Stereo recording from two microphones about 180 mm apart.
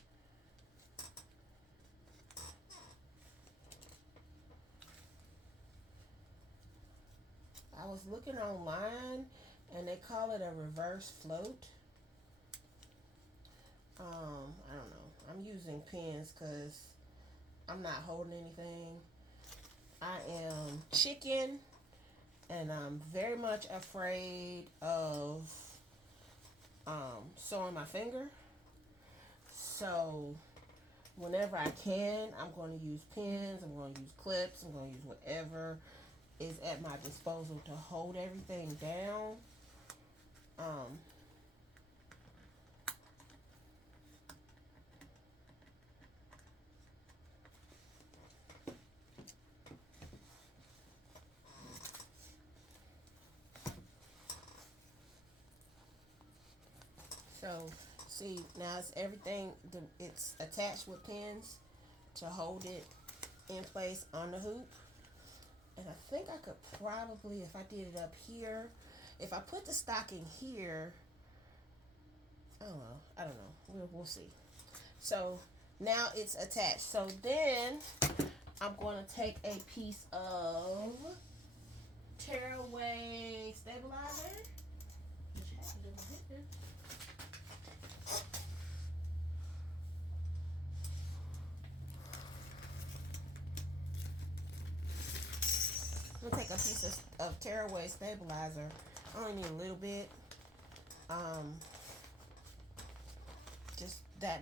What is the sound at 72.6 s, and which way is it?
Speech, 20° right (ahead or behind).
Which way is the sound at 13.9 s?
20° right (ahead or behind).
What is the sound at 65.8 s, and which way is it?
A woman's voice, 20° right (ahead or behind).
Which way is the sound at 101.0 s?
20° right (ahead or behind).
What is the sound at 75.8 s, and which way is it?
A woman's voice, 15° right (ahead or behind).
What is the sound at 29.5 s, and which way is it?
Speech, 15° right (ahead or behind).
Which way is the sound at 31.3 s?
15° right (ahead or behind).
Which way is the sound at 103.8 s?
15° right (ahead or behind).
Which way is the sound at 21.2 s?
15° right (ahead or behind).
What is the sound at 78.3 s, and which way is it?
Dishes, centre (ahead or behind).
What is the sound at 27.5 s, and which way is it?
Speech, 10° right (ahead or behind).